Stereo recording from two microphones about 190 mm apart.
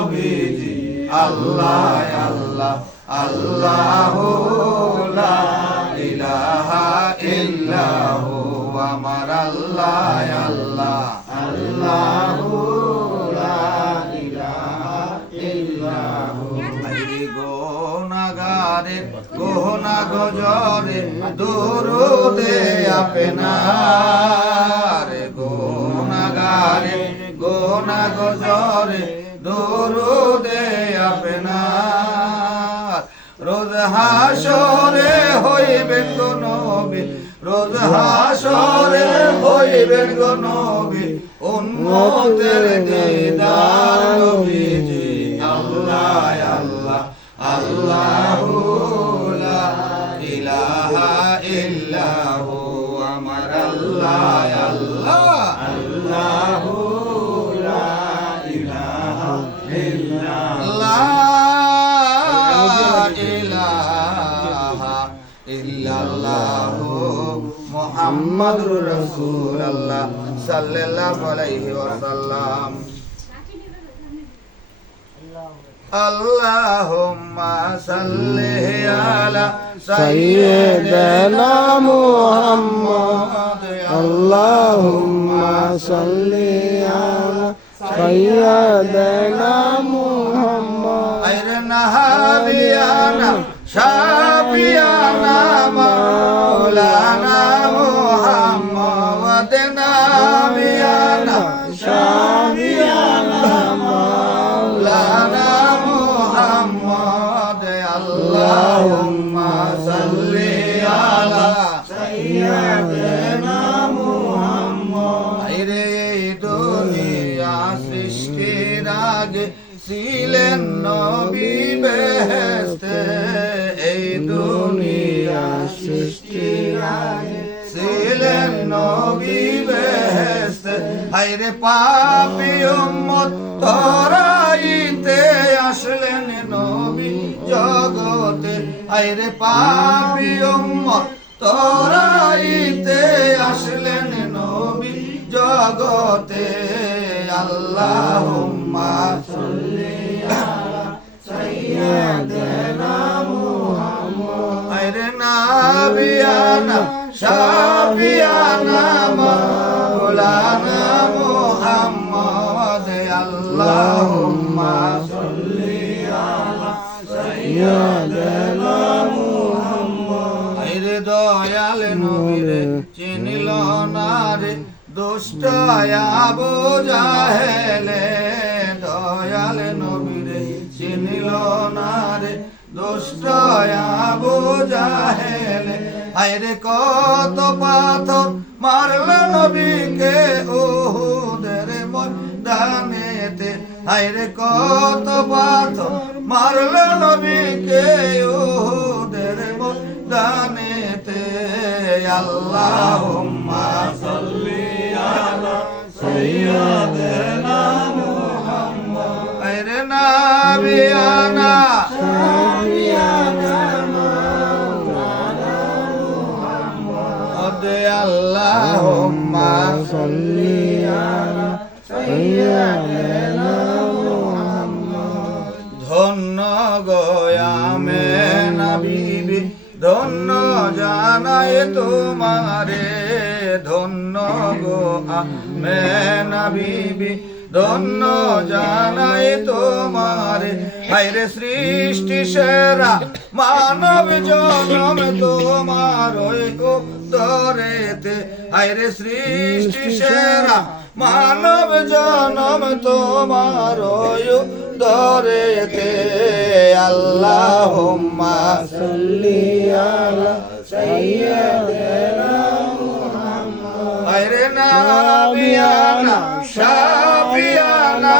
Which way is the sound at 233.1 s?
5° right (ahead or behind).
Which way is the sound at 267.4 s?
60° right (ahead or behind).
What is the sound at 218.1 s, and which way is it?
Music, 30° right (ahead or behind).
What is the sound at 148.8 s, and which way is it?
Mantra, 15° right (ahead or behind).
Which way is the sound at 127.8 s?
15° right (ahead or behind).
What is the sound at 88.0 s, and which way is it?
Mantra, 10° left (ahead or behind).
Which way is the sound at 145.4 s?
20° right (ahead or behind).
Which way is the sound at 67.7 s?
20° right (ahead or behind).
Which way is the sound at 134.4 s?
10° right (ahead or behind).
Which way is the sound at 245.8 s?
40° left (ahead or behind).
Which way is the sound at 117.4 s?
25° right (ahead or behind).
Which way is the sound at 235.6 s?
5° right (ahead or behind).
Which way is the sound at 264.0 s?
45° right (ahead or behind).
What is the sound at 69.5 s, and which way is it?
Mantra, 15° right (ahead or behind).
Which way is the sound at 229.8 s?
10° right (ahead or behind).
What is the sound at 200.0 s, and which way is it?
Chant, 15° right (ahead or behind).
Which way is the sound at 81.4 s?
5° left (ahead or behind).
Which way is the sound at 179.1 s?
20° right (ahead or behind).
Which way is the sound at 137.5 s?
20° right (ahead or behind).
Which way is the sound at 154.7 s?
10° right (ahead or behind).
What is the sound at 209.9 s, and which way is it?
Music, 5° right (ahead or behind).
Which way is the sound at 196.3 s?
15° right (ahead or behind).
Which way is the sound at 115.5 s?
25° right (ahead or behind).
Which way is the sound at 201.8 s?
15° right (ahead or behind).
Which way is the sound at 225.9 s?
40° right (ahead or behind).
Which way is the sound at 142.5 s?
20° right (ahead or behind).